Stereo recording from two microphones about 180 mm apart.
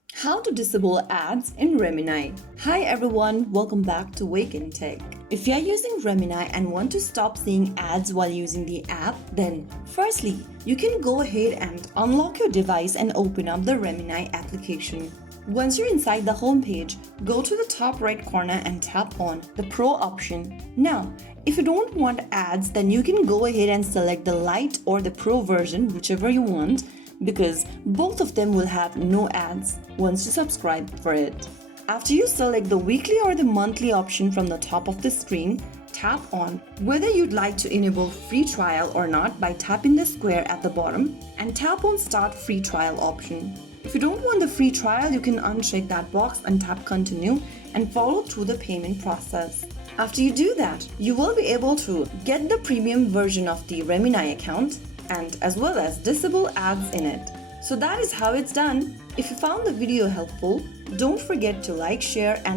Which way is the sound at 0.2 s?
45° right (ahead or behind).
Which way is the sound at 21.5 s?
50° right (ahead or behind).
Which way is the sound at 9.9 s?
35° right (ahead or behind).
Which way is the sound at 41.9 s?
50° right (ahead or behind).